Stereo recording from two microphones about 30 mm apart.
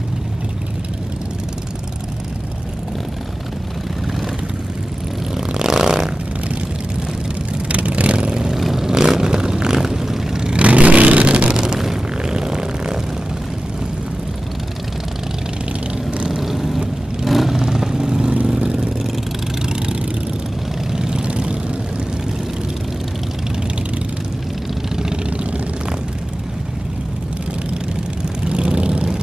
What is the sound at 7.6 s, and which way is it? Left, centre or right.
Vehicle, right.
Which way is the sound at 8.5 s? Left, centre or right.
Centre.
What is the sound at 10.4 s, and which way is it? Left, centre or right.
Vehicle, right.